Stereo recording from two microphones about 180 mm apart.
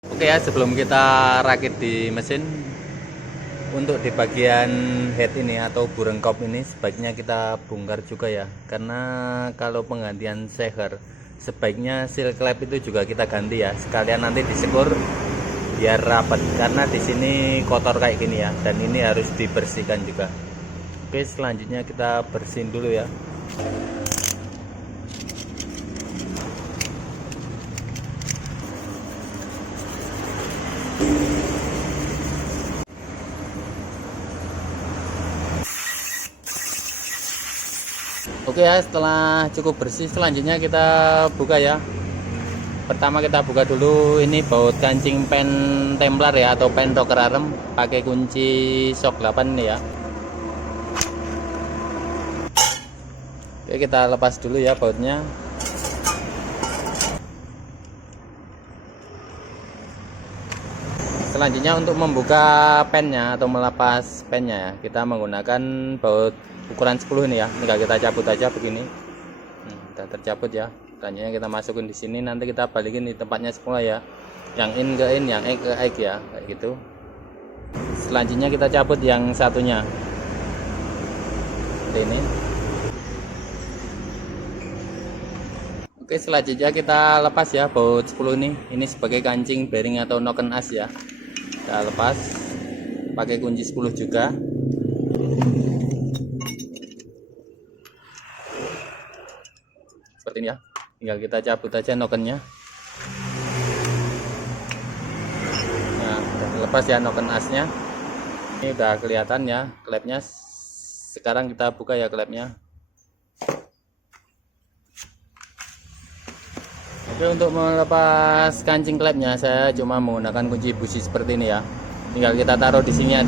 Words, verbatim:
Oke ya, sebelum kita rakit di mesin, untuk di bagian head ini atau burung kop ini sebaiknya kita bongkar juga ya, karena kalau penggantian seher sebaiknya seal klep itu juga kita ganti ya, sekalian nanti disekur biar rapat, karena di sini kotor kayak gini ya, dan ini harus dibersihkan juga. Oke, selanjutnya kita bersihin dulu ya. Oke ya, setelah cukup bersih selanjutnya kita buka ya. Pertama kita buka dulu ini baut kancing pen templar ya, atau pen rocker arm pakai kunci shock delapan ini ya. Oke, kita lepas dulu ya bautnya. Selanjutnya untuk membuka pennya atau melepas pennya ya, kita menggunakan baut ukuran sepuluh ini ya. Tinggal kita cabut aja begini. Hmm, udah tercabut ya. Selanjutnya kita masukin di sini, nanti kita balikin di tempatnya semula ya. Yang in ke in, yang egg ke egg ya, kayak gitu. Selanjutnya kita cabut yang satunya. Seperti ini. Oke, selanjutnya kita lepas ya baut sepuluh ini. Ini sebagai kancing bearing atau noken as ya. Kita lepas pakai kunci sepuluh juga. Seperti ini ya, tinggal kita cabut aja nokennya. Nah, udah lepas ya noken asnya. Ini udah kelihatan ya klepnya. Sekarang kita buka ya klepnya. Oke, untuk melepas kancing klepnya saya cuma menggunakan kunci busi seperti ini ya. Tinggal kita taruh di sini aja.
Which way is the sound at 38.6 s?
25° right (ahead or behind).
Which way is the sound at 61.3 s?
25° right (ahead or behind).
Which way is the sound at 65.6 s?
10° right (ahead or behind).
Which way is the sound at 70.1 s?
20° right (ahead or behind).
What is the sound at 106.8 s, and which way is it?
Speech, 25° right (ahead or behind).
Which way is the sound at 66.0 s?
20° right (ahead or behind).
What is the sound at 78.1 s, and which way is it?
A man's voice, 30° right (ahead or behind).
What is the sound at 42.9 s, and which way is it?
Speech, 30° right (ahead or behind).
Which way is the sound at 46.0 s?
30° right (ahead or behind).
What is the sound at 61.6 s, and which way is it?
Speech, 20° right (ahead or behind).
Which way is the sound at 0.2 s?
Centre (ahead or behind).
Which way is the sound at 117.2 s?
25° right (ahead or behind).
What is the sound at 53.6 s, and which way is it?
A man's voice, 30° right (ahead or behind).